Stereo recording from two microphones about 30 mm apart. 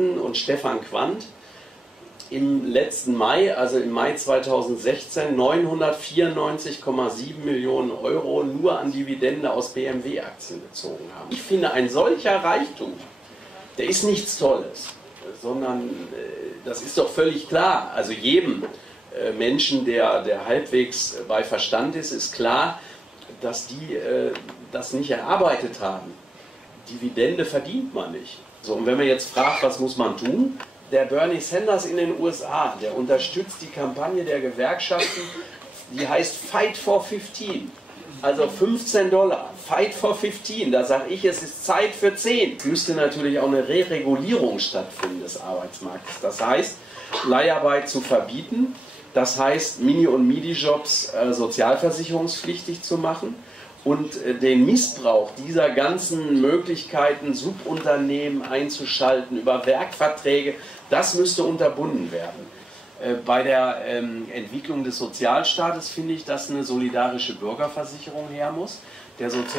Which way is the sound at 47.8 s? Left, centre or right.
Left.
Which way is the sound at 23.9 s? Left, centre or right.
Centre.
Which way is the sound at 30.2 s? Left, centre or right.
Left.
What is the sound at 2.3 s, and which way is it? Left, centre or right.
Speech, centre.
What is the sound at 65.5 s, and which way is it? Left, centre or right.
Speech, left.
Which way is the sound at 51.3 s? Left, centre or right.
Left.